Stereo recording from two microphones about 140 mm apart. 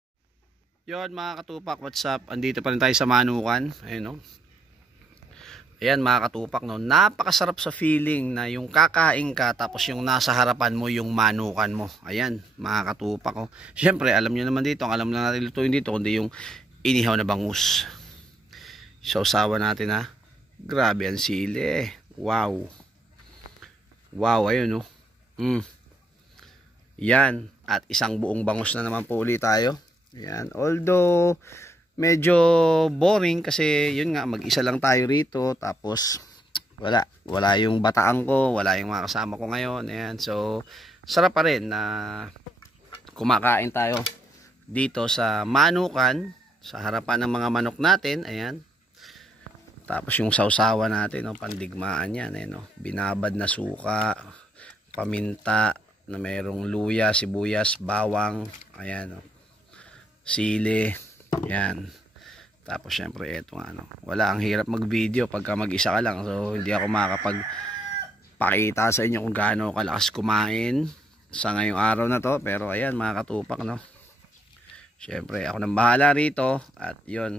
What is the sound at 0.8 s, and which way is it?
Speech, centre (ahead or behind).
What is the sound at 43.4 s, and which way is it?
Speech, 15° left (ahead or behind).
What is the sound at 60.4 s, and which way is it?
Speech, 10° left (ahead or behind).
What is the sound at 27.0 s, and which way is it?
Speech, 10° left (ahead or behind).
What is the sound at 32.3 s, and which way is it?
Speech, 5° left (ahead or behind).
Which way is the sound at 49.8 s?
10° left (ahead or behind).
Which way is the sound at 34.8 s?
25° left (ahead or behind).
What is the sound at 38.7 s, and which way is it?
Speech, centre (ahead or behind).